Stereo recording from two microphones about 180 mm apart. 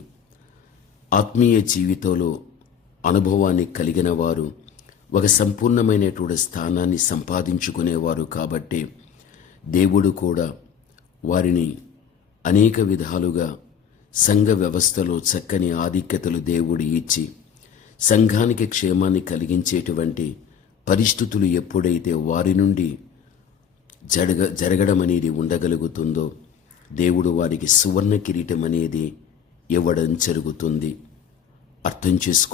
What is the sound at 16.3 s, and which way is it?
Speech, 45° left (ahead or behind).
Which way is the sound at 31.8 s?
45° left (ahead or behind).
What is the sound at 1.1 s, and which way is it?
Speech, 45° left (ahead or behind).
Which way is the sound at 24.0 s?
45° left (ahead or behind).